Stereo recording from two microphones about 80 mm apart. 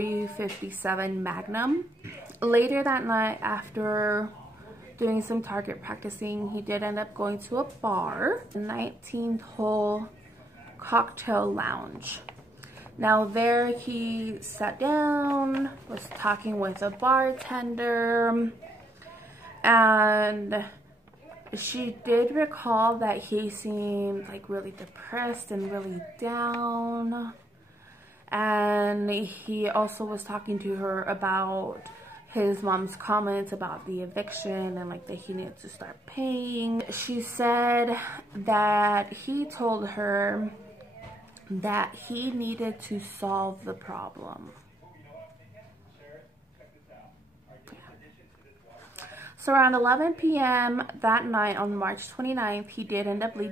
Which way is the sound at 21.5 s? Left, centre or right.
Right.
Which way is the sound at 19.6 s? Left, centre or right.
Right.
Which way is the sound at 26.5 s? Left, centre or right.
Right.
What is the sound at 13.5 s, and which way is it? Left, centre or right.
Speech, right.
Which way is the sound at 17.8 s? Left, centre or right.
Right.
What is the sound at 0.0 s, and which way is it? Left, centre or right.
A woman's voice, right.